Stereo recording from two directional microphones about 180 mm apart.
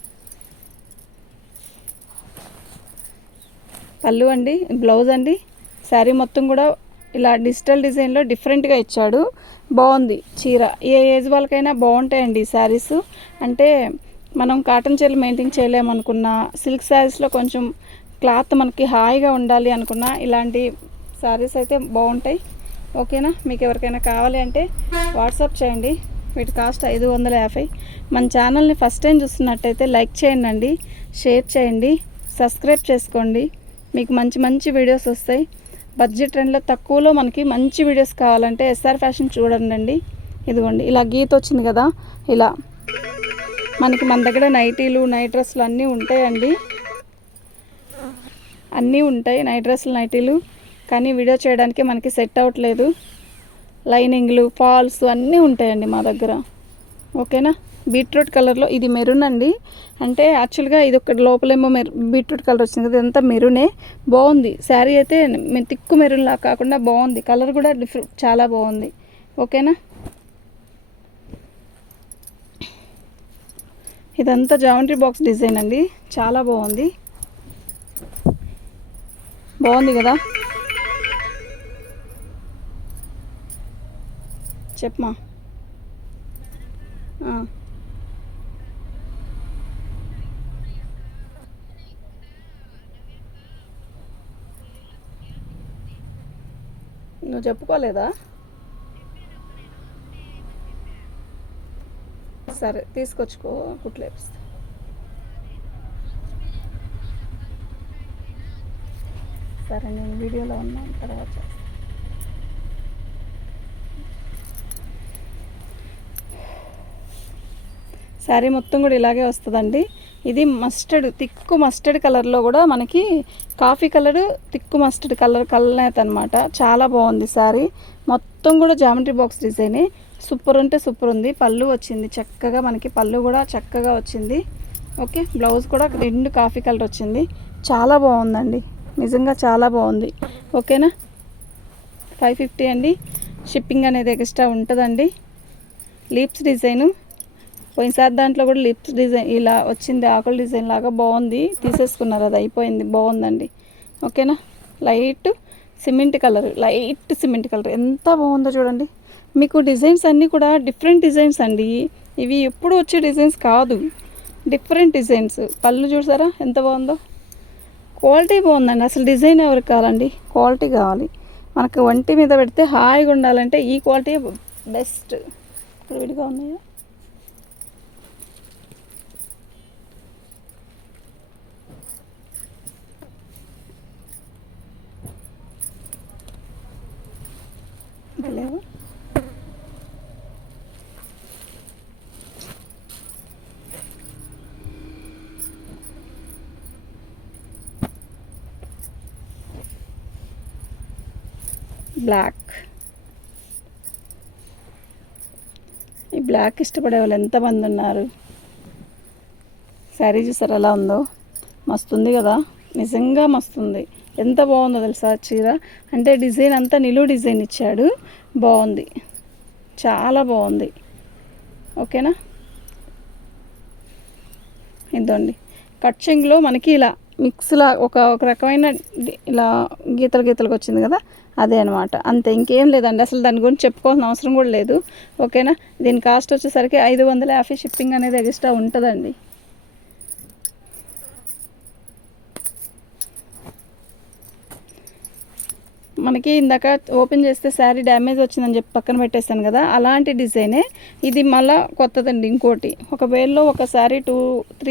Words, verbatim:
పళ్ళు అండి, బ్లౌజ్ అండి. శారీ మొత్తం కూడా ఇలా డిజిటల్ డిజైన్లో డిఫరెంట్గా ఇచ్చాడు. బాగుంది చీర. ఏ ఏజ్ వాళ్ళకైనా బాగుంటాయండి ఈ శారీస్. అంటే మనం కాటన్ చీరలు మెయింటైన్ చేయలేమనుకున్నా, సిల్క్ శారీస్లో కొంచెం క్లాత్ మనకి హాయిగా ఉండాలి అనుకున్నా ఇలాంటి శారీస్ అయితే బాగుంటాయి. ఓకేనా? మీకు ఎవరికైనా కావాలి అంటే వాట్సాప్ చేయండి. వీటి కాస్ట్ ఐదు వందల యాభై. మన ఛానల్ని ఫస్ట్ టైం చూస్తున్నట్టయితే లైక్ చేయండి, షేర్ చేయండి, సబ్స్క్రైబ్ చేసుకోండి. మీకు మంచి మంచి వీడియోస్ వస్తాయి. బడ్జెట్ ట్రెండ్లో తక్కువలో మనకి మంచి వీడియోస్ కావాలంటే ఎస్ఆర్ ఫ్యాషన్ చూడండి. ఇదిగోండి ఇలా గీత వచ్చింది కదా, ఇలా మనకి మన దగ్గర నైటీలు నైట్ డ్రెస్సులు అన్నీ ఉంటాయండి. అన్నీ ఉంటాయి నైట్ డ్రెస్సులు నైటీలు, కానీ వీడియో చేయడానికి మనకి సెట్ అవ్వట్లేదు. లైనింగ్లు ఫాల్స్ అన్నీ ఉంటాయండి మా దగ్గర. ఓకేనా? బీట్రూట్ కలర్లో ఇది మెరూన్ అండి. అంటే యాక్చువల్గా ఇది ఒక లోపలేమో మెరు బీట్రూట్ కలర్ వచ్చింది కదా, ఇదంతా మెరూనే. బాగుంది శారీ అయితే, తిక్కు మెరూన్ లా కాకుండా బాగుంది. కలర్ కూడా డిఫరెంట్, చాలా బాగుంది. ఓకేనా? ఇదంతా జామెట్రీ బాక్స్ డిజైన్ అండి, చాలా బాగుంది. బాగుంది కదా? చెప్పమా. నువ్వు చెప్పుకోలేదా? సరే తీసుకొచ్చుకో, కుట్లు వేపిస్తా. సరే నేను వీడియోలో ఉన్నాను, తర్వాత చేస్తాను. శారీ మొత్తం కూడా ఇలాగే వస్తుందండి. ఇది మస్టర్డ్, తిక్కు మస్టర్డ్ కలర్లో కూడా మనకి కాఫీ కలర్, తిక్కు మస్టర్డ్ కలర్ కలనేత అనమాట. చాలా బాగుంది శారీ. మొత్తం కూడా జామెట్రీ బాక్స్ డిజైనే. సూపర్ అంటే సూపర్ ఉంది. పళ్ళు వచ్చింది చక్కగా, మనకి పళ్ళు కూడా చక్కగా వచ్చింది. ఓకే, బ్లౌజ్ కూడా రెండు కాఫీ కలర్ వచ్చింది. చాలా బాగుందండి, నిజంగా చాలా బాగుంది. ఓకేనా? ఫైవ్ ఫిఫ్టీ అండి. షిప్పింగ్ అనేది ఎక్స్ట్రా ఉంటుందండి. లీప్స్ డిజైను పోయినసారి దాంట్లో కూడా లిప్స్ డిజైన్ ఇలా వచ్చింది, ఆకుల డిజైన్ లాగా బాగుంది. తీసేసుకున్నారు, అది అయిపోయింది. బాగుందండి. ఓకేనా? Light cement colour, light cement colour ఎంత బాగుందో చూడండి. మీకు డిజైన్స్ అన్నీ కూడా డిఫరెంట్ డిజైన్స్ అండి. ఇవి ఎప్పుడు వచ్చే డిజైన్స్ కాదు, డిఫరెంట్ డిజైన్స్. పళ్ళు చూసారా ఎంత బాగుందో. క్వాలిటీ బాగుందండి. అసలు డిజైన్ ఎవరికి కావాలండి? క్వాలిటీ కావాలి. మనకు ఒంటి మీద పెడితే హాయిగా ఉండాలంటే ఈ క్వాలిటీ బెస్ట్. ఇక్కడ విడిగా ఉన్నాయా? లేవు. బ్లాక్, ఈ బ్లాక్ ఇష్టపడే వాళ్ళు ఎంతమంది ఉన్నారు? శారీ చూసారు ఎలా ఉందో, మస్తుంది కదా, నిజంగా మస్తుంది. ఎంత బాగుందో తెలుసా చీర. అంటే డిజైన్ అంతా నిలువు డిజైన్ ఇచ్చాడు, బాగుంది, చాలా బాగుంది. ఓకేనా? ఇదండి కట్చింగ్లో మనకి ఇలా మిక్స్లా ఒక ఒక రకమైన ఇలా గీతలు గీతలకు వచ్చింది కదా, అదే అనమాట. అంతే, ఇంకేం లేదండి. అసలు దాని గురించి చెప్పుకోవాల్సిన అవసరం కూడా లేదు. ఓకేనా? దీని కాస్ట్ వచ్చేసరికి ఐదు వందల యాభై షిప్పింగ్ అనేది ఎక్స్ట్రా ఉంటుందండి. మనకి ఇందాక ఓపెన్ చేస్తే శారీ డ్యామేజ్ వచ్చిందని చెప్పి పక్కన పెట్టేస్తాను కదా, అలాంటి డిజైనే ఇది. మళ్ళీ కొత్తదండి ఇంకోటి. ఒక వేల్లో ఒక శారీ టూ త్రీ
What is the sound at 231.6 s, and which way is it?
Speech, 15° left (ahead or behind).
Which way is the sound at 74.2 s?
40° left (ahead or behind).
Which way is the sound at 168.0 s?
40° left (ahead or behind).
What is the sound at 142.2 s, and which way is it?
A woman's voice, 45° left (ahead or behind).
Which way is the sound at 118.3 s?
35° left (ahead or behind).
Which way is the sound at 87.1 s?
55° left (ahead or behind).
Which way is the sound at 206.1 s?
45° left (ahead or behind).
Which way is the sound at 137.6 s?
20° left (ahead or behind).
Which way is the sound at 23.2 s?
50° left (ahead or behind).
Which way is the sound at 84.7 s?
40° left (ahead or behind).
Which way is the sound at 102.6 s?
55° left (ahead or behind).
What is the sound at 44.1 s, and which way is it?
Speech, 45° left (ahead or behind).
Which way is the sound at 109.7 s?
60° left (ahead or behind).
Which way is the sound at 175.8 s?
35° left (ahead or behind).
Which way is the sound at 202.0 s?
50° left (ahead or behind).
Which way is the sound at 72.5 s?
35° left (ahead or behind).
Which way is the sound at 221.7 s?
45° left (ahead or behind).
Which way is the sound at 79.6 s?
35° left (ahead or behind).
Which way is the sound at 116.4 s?
45° left (ahead or behind).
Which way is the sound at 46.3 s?
55° left (ahead or behind).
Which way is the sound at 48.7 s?
40° left (ahead or behind).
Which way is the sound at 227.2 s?
25° left (ahead or behind).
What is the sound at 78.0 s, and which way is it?
Keys jangling, 5° right (ahead or behind).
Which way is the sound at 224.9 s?
45° left (ahead or behind).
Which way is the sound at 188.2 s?
40° left (ahead or behind).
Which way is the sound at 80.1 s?
55° left (ahead or behind).